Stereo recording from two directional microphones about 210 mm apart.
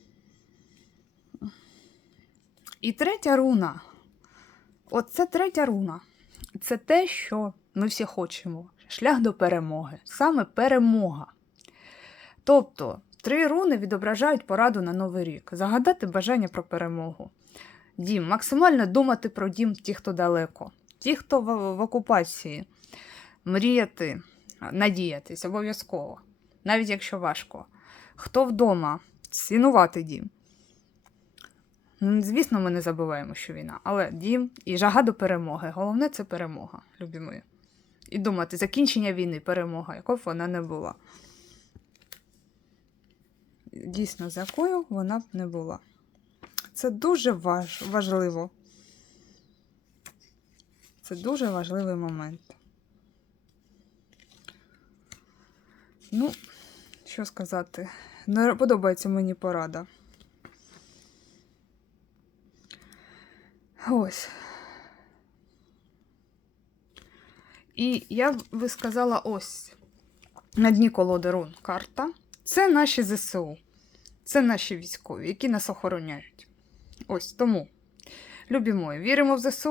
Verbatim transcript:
І третя руна. Оце третя руна. Це те, що ми всі хочемо. Шлях до перемоги. Саме перемога. Тобто, три руни відображають пораду на Новий рік. Загадати бажання про перемогу. Дім. Максимально думати про дім ті, хто далеко. Ті, хто в, в окупації. Мріяти, надіятись обов'язково. Навіть якщо важко. Хто вдома, цінувати дім. Звісно, ми не забуваємо, що війна. Але дім і жага до перемоги. Головне – це перемога, любі мої. І думати, закінчення війни, перемога, якою б вона не була. Дійсно, за якою вона б не була. Це дуже важ, важливо. Це дуже важливий момент. Ну, що сказати. Не подобається мені порада. Ось. І я би сказала ось. На дні колоди рун карта. Це наші зе се у. Це наші військові, які нас охороняють. Ось тому. Любі мої, віримо в зе се у.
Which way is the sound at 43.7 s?
15° left (ahead or behind).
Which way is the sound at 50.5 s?
20° left (ahead or behind).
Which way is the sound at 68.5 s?
5° left (ahead or behind).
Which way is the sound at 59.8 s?
20° left (ahead or behind).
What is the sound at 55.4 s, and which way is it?
Speech, 5° left (ahead or behind).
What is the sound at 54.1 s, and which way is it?
Chewing, 30° left (ahead or behind).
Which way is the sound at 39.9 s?
5° left (ahead or behind).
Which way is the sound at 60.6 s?
20° left (ahead or behind).